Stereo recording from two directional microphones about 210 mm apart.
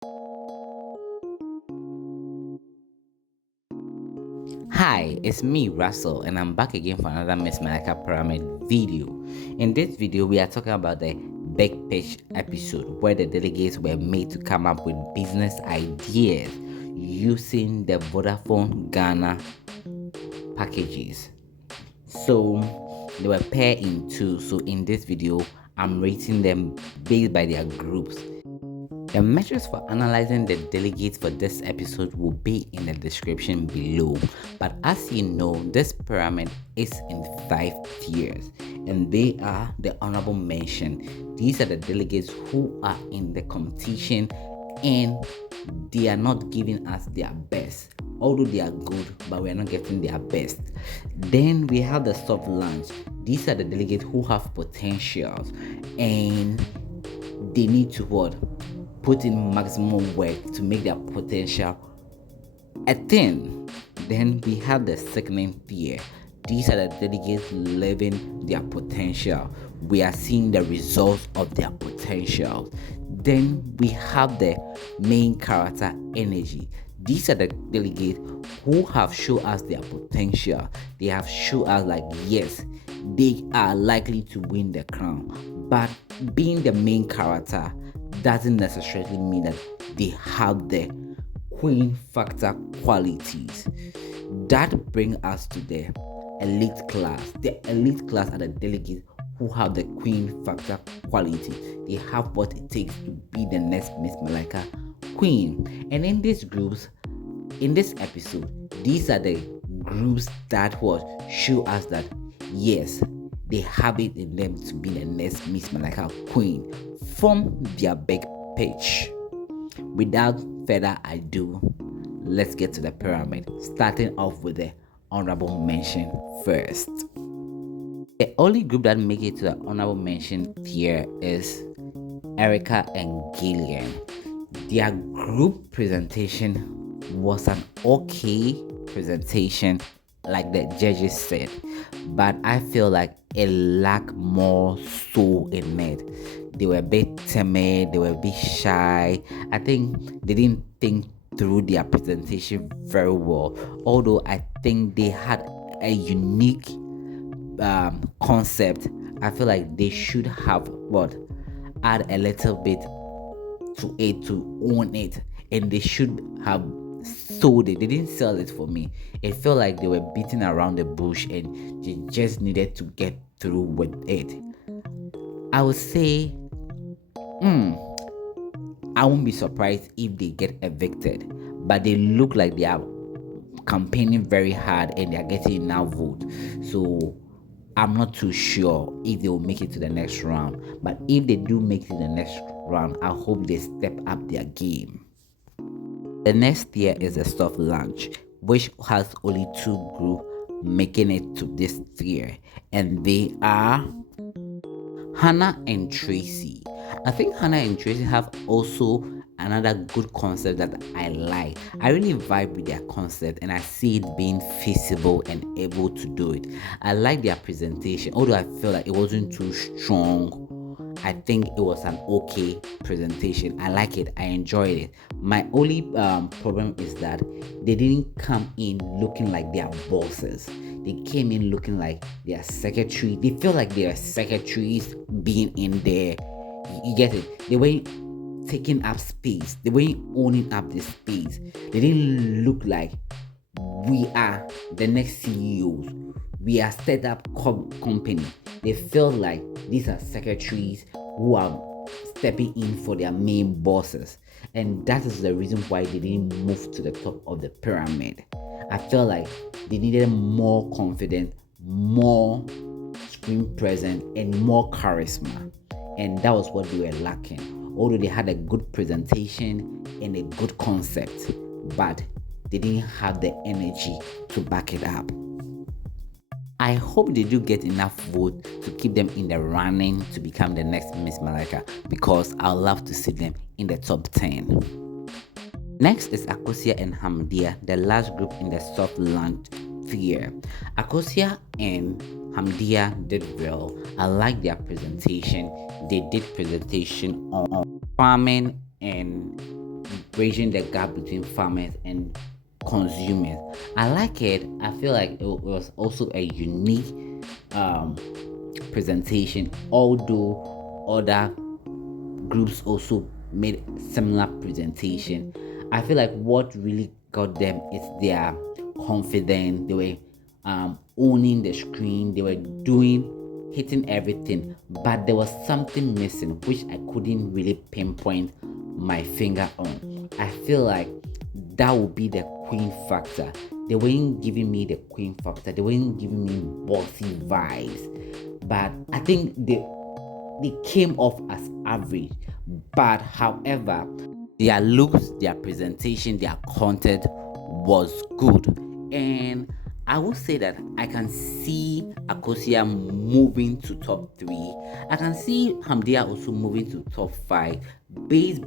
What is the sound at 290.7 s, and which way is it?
Speech, 45° left (ahead or behind).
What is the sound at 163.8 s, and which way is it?
Speech, 55° left (ahead or behind).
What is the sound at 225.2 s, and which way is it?
Speech, 35° left (ahead or behind).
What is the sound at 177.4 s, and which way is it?
Speech, 45° left (ahead or behind).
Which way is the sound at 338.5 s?
40° left (ahead or behind).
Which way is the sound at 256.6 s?
35° left (ahead or behind).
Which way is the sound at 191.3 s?
45° left (ahead or behind).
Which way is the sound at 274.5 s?
45° left (ahead or behind).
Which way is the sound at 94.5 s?
45° left (ahead or behind).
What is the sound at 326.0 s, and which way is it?
Speech, 40° left (ahead or behind).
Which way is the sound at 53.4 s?
50° left (ahead or behind).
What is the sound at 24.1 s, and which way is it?
Speech, 55° left (ahead or behind).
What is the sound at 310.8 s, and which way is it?
Speech, 50° left (ahead or behind).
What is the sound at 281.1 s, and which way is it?
Speech, 50° left (ahead or behind).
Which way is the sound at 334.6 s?
40° left (ahead or behind).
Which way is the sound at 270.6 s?
40° left (ahead or behind).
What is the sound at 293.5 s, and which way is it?
Speech, 45° left (ahead or behind).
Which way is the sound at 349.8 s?
50° left (ahead or behind).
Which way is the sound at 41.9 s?
50° left (ahead or behind).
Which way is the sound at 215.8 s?
55° left (ahead or behind).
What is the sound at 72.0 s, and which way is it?
Speech, 50° left (ahead or behind).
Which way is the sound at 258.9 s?
40° left (ahead or behind).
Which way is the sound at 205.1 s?
55° left (ahead or behind).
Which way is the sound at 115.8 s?
45° left (ahead or behind).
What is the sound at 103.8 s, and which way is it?
Speech, centre (ahead or behind).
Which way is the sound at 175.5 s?
50° left (ahead or behind).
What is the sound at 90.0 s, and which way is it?
Speech, 50° left (ahead or behind).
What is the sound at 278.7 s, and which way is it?
Speech, 55° left (ahead or behind).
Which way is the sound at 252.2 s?
40° left (ahead or behind).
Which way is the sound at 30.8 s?
50° left (ahead or behind).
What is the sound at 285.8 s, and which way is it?
Speech, 55° left (ahead or behind).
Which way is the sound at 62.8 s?
50° left (ahead or behind).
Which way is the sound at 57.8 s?
50° left (ahead or behind).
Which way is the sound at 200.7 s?
50° left (ahead or behind).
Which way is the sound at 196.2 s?
55° left (ahead or behind).